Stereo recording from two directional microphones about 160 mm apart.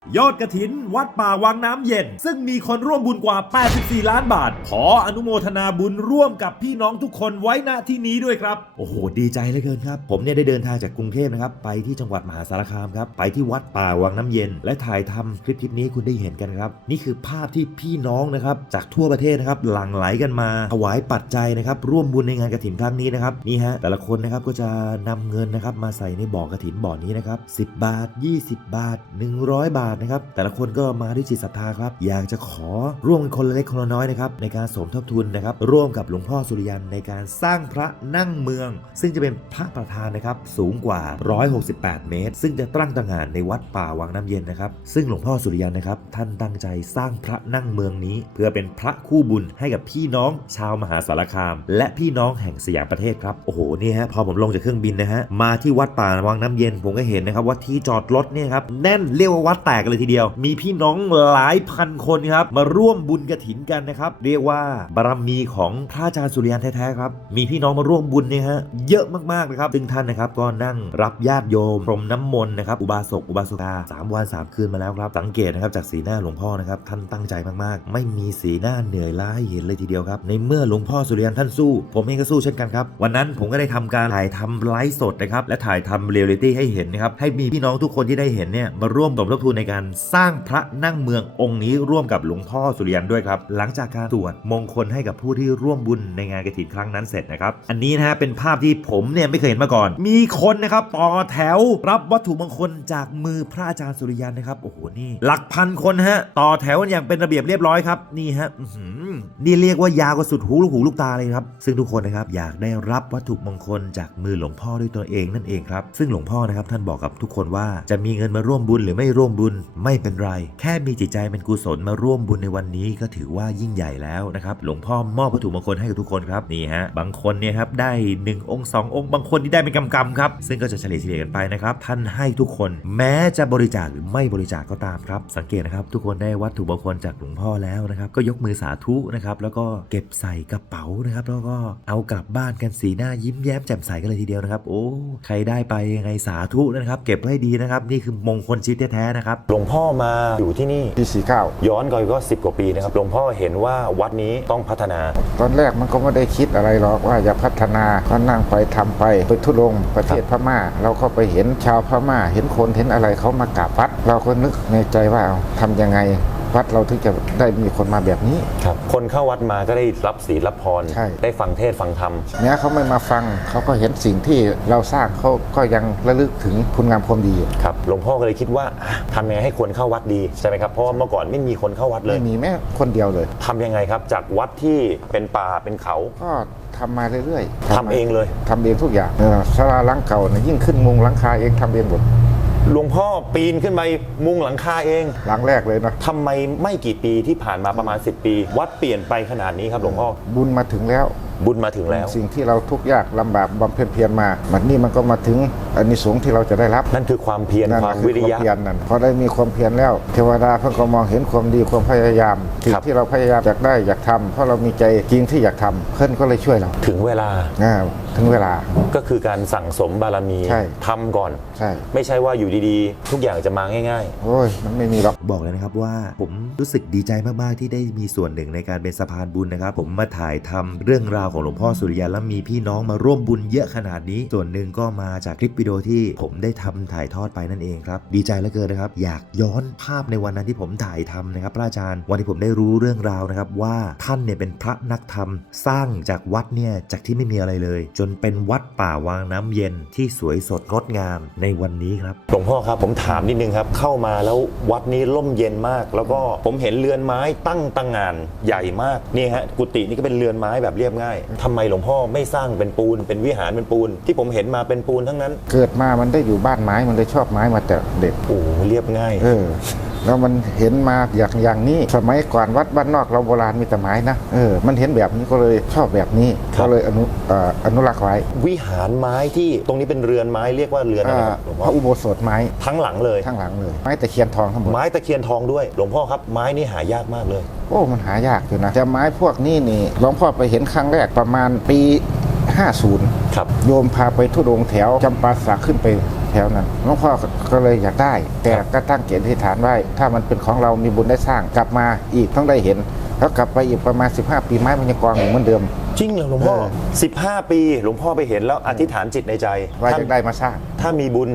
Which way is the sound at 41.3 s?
30° left (ahead or behind).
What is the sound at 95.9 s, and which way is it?
Speech, 15° left (ahead or behind).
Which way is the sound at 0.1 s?
15° left (ahead or behind).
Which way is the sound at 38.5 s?
15° left (ahead or behind).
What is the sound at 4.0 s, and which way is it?
Speech, 20° left (ahead or behind).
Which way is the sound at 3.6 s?
Centre (ahead or behind).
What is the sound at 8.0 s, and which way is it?
Speech, 15° left (ahead or behind).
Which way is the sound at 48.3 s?
15° left (ahead or behind).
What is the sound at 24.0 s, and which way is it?
Speech, 20° left (ahead or behind).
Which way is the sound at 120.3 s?
5° left (ahead or behind).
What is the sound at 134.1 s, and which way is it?
Speech, 25° left (ahead or behind).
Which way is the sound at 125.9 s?
15° left (ahead or behind).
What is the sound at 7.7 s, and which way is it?
A man's voice, 35° left (ahead or behind).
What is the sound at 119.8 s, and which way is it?
Speech, 15° left (ahead or behind).